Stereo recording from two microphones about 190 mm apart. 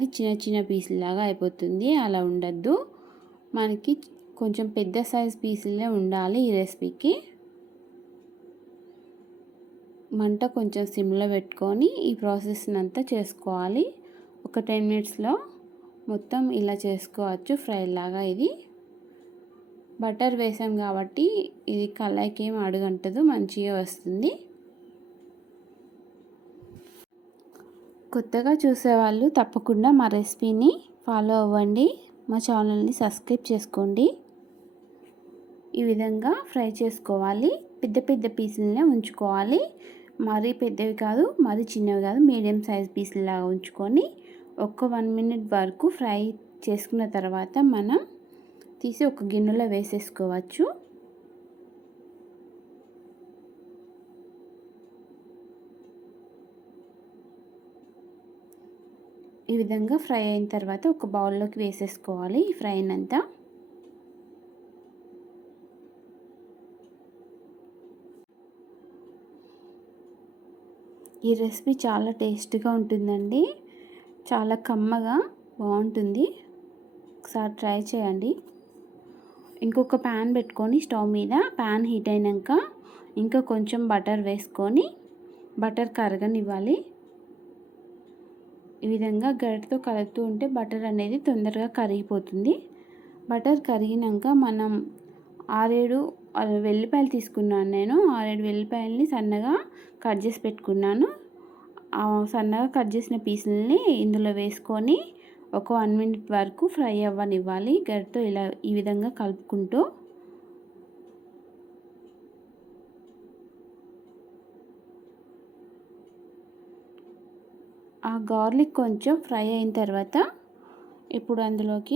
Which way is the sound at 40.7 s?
15° right (ahead or behind).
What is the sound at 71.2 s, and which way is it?
A woman's voice, 20° right (ahead or behind).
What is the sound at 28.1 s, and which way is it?
A woman's voice, 20° right (ahead or behind).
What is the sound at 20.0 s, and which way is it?
Speech, 20° right (ahead or behind).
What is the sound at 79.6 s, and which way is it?
A woman's voice, 10° right (ahead or behind).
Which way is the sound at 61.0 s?
15° right (ahead or behind).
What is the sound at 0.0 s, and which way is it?
A woman's voice, 20° right (ahead or behind).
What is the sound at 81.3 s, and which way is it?
A woman's voice, 10° right (ahead or behind).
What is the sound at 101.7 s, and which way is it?
A woman's voice, 10° right (ahead or behind).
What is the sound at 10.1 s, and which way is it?
A woman's voice, 20° right (ahead or behind).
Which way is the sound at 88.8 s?
10° right (ahead or behind).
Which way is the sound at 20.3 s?
20° right (ahead or behind).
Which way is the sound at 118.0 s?
10° right (ahead or behind).